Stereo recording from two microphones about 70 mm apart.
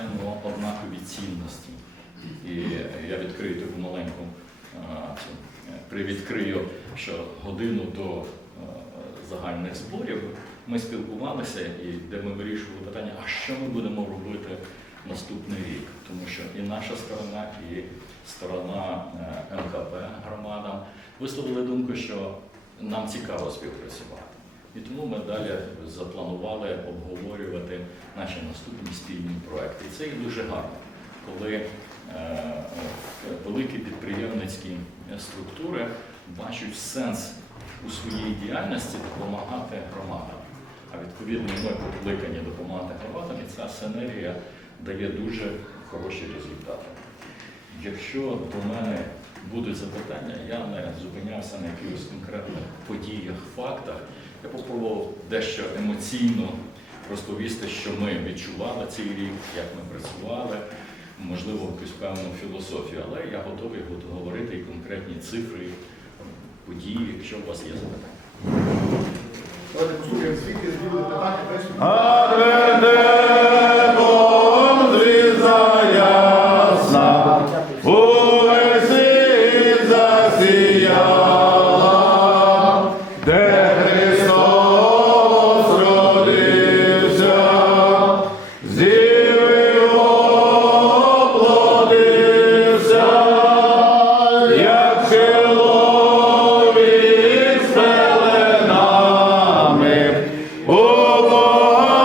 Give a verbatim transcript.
Однакові цінності. І я відкрию таку маленьку, привідкрию, що годину до загальних зборів ми спілкувалися, і де ми вирішували питання, а що ми будемо робити наступний рік. Тому що і наша сторона, і сторона ем ха пе громада висловили думку, що нам цікаво співпрацювати. І тому ми далі запланували обговорювати наші наступні спільні проекти. І це і дуже гарно, коли е, великі підприємницькі структури бачать сенс у своїй діяльності допомагати громадам. А відповідно ми покликані допомагати громадам, і ця синергія дає дуже хороші результати. Якщо до мене будуть запитання, я не зупинявся на якихось конкретних подіях, фактах. Я попробував дещо емоційно розповісти, що ми відчували цей рік, як ми працювали, можливо, якусь певну філософію, але я готовий говорити і конкретні цифри, події, якщо у вас є запитання. Давайте послухаємо звідки зділили питання.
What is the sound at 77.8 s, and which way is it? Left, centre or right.
Chant, left.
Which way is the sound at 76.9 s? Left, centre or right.
Left.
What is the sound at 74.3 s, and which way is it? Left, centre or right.
Chant, left.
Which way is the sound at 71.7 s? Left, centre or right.
Left.